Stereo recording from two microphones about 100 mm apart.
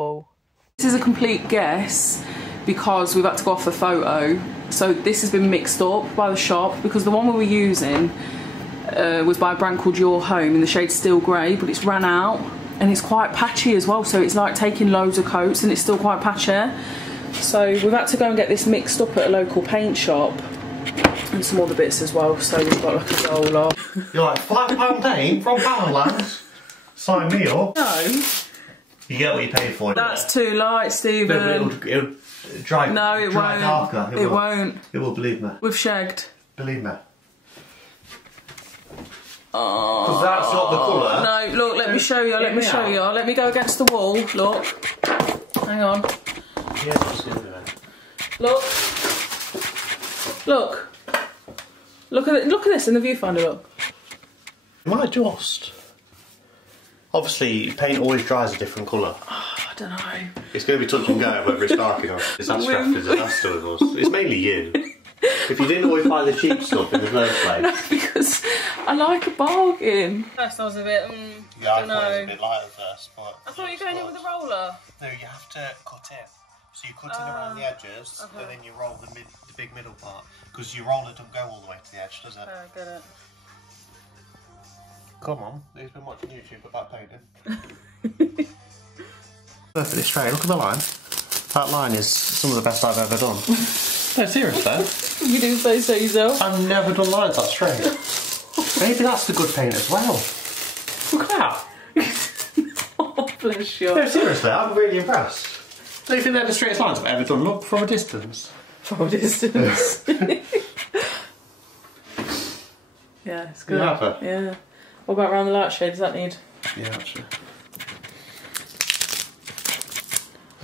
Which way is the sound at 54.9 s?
50° left (ahead or behind).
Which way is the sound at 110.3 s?
10° right (ahead or behind).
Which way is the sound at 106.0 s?
30° right (ahead or behind).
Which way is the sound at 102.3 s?
5° left (ahead or behind).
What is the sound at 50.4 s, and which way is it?
Speech, 10° left (ahead or behind).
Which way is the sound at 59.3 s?
5° right (ahead or behind).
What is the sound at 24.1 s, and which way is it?
Speech, 15° left (ahead or behind).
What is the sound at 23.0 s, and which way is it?
Speech, 10° right (ahead or behind).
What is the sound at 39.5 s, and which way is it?
Speech, 30° left (ahead or behind).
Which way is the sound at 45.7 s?
70° left (ahead or behind).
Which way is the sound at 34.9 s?
5° left (ahead or behind).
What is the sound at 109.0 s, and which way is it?
Speech, 10° right (ahead or behind).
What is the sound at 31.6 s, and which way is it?
Speech, 15° left (ahead or behind).